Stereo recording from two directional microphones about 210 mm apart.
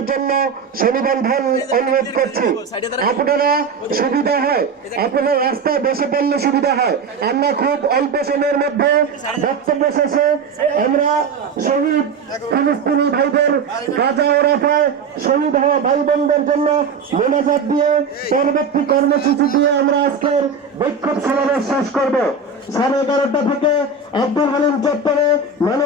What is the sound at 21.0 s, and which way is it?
Speech, centre (ahead or behind).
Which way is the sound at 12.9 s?
50° right (ahead or behind).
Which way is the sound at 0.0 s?
45° right (ahead or behind).